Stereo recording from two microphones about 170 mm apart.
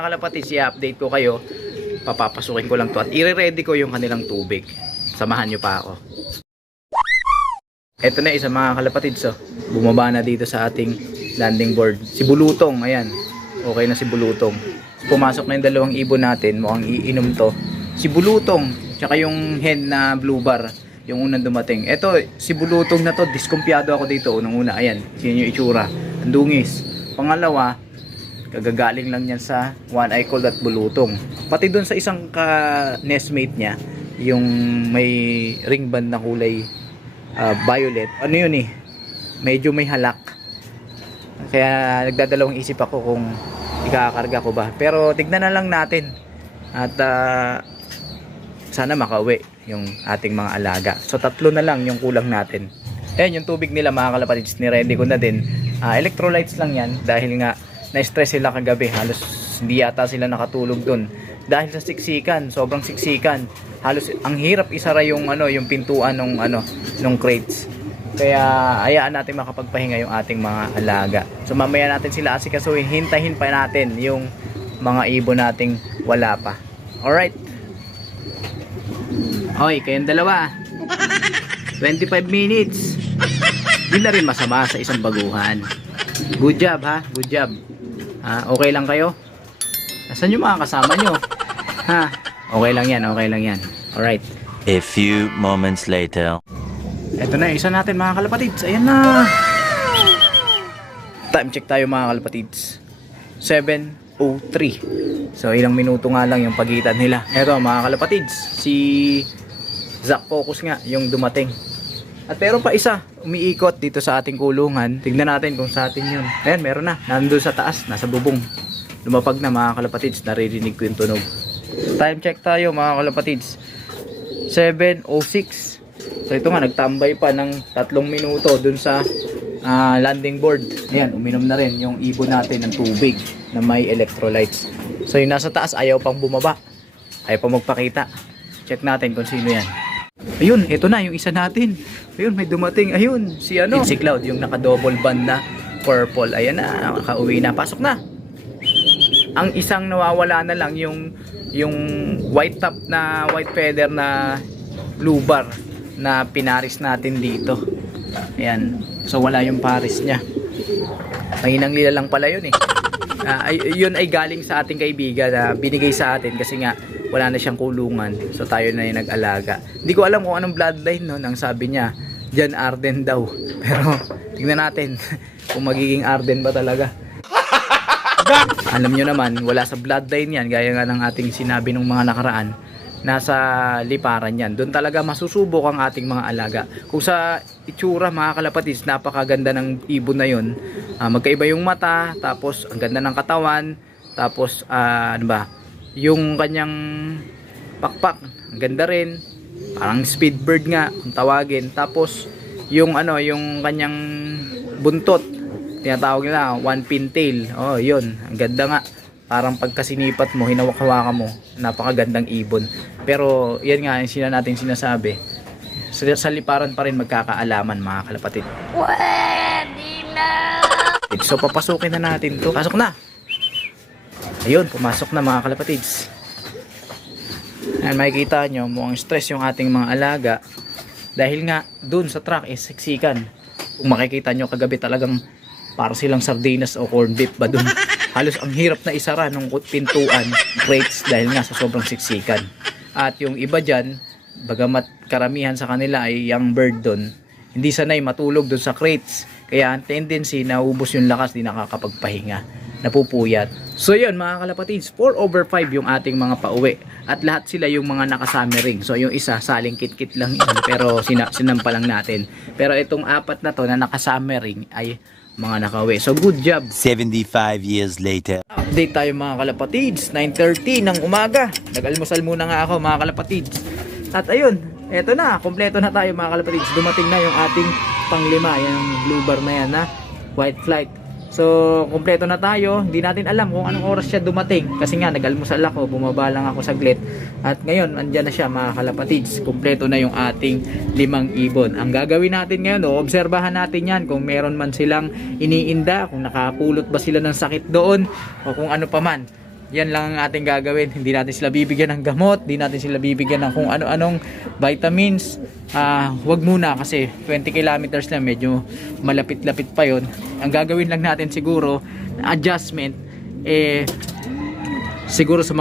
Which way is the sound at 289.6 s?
5° left (ahead or behind).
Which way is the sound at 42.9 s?
10° right (ahead or behind).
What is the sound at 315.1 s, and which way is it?
Speech, centre (ahead or behind).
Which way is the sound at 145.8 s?
10° left (ahead or behind).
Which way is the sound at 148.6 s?
5° right (ahead or behind).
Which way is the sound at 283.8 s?
Centre (ahead or behind).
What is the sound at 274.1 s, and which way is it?
Speech, 15° left (ahead or behind).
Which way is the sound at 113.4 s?
20° right (ahead or behind).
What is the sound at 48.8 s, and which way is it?
Speech, 10° right (ahead or behind).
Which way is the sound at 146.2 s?
Centre (ahead or behind).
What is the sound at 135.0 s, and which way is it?
Speech, 10° right (ahead or behind).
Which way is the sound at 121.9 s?
5° right (ahead or behind).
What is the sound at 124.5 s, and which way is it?
Speech, 5° right (ahead or behind).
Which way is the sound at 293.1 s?
10° left (ahead or behind).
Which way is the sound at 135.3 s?
Centre (ahead or behind).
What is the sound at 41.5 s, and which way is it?
Speech, 20° right (ahead or behind).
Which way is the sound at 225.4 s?
Centre (ahead or behind).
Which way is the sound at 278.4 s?
25° left (ahead or behind).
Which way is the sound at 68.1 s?
20° right (ahead or behind).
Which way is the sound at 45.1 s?
15° right (ahead or behind).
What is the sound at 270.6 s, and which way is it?
Speech, centre (ahead or behind).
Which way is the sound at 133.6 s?
20° left (ahead or behind).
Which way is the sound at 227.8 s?
10° right (ahead or behind).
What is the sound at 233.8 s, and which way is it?
Speech, centre (ahead or behind).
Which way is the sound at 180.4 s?
5° right (ahead or behind).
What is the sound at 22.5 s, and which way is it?
Speech, centre (ahead or behind).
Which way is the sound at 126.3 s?
5° left (ahead or behind).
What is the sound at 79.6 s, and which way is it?
Speech, 5° left (ahead or behind).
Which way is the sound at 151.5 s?
10° right (ahead or behind).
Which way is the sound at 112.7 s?
10° right (ahead or behind).